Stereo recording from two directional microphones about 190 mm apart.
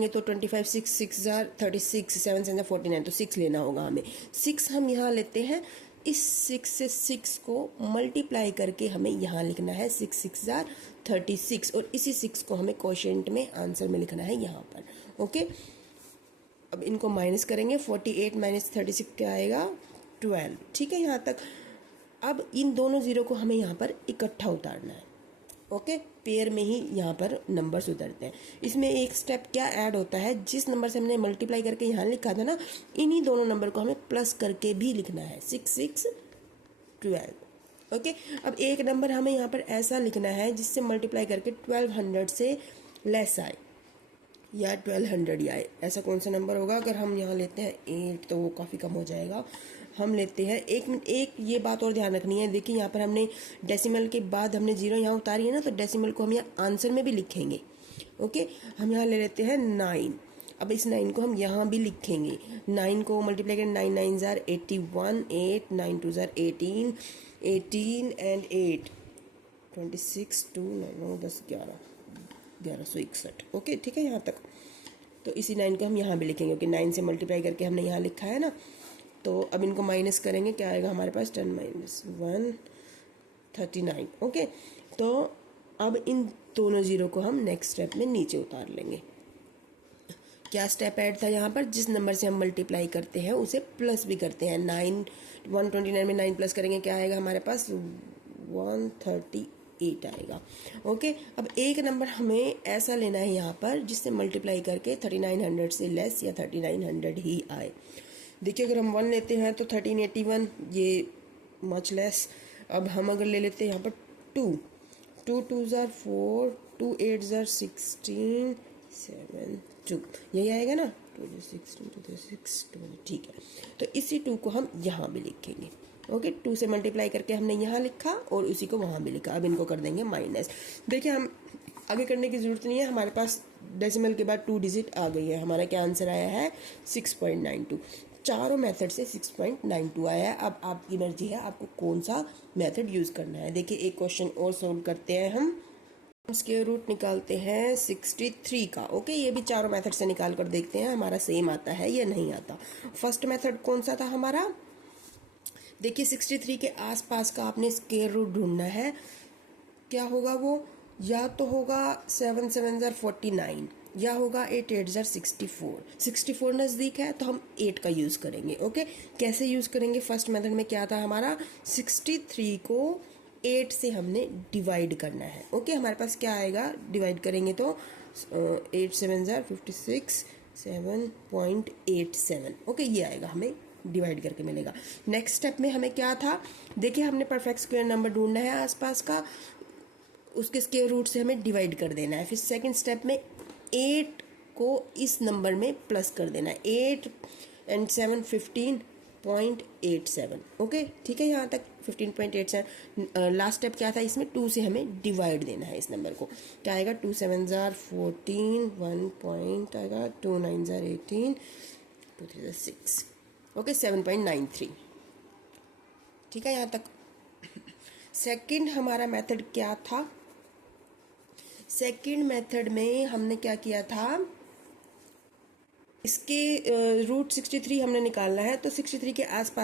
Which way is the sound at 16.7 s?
35° right (ahead or behind).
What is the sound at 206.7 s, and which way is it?
Speech, 40° right (ahead or behind).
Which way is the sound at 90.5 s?
45° right (ahead or behind).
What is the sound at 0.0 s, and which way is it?
A woman's voice, 40° right (ahead or behind).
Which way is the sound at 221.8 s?
40° right (ahead or behind).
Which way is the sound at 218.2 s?
45° right (ahead or behind).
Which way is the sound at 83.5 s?
40° right (ahead or behind).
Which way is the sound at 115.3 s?
40° right (ahead or behind).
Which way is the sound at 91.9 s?
40° right (ahead or behind).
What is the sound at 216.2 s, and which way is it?
A woman's voice, 40° right (ahead or behind).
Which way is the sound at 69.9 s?
40° right (ahead or behind).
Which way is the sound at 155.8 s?
40° right (ahead or behind).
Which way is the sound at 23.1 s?
40° right (ahead or behind).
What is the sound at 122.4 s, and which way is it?
A woman's voice, 35° right (ahead or behind).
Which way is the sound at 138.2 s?
35° right (ahead or behind).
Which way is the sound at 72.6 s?
40° right (ahead or behind).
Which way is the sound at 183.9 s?
45° right (ahead or behind).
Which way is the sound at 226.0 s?
40° right (ahead or behind).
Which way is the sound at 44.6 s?
40° right (ahead or behind).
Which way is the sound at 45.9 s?
35° right (ahead or behind).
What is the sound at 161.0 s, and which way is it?
A woman's voice, 40° right (ahead or behind).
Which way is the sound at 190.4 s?
45° right (ahead or behind).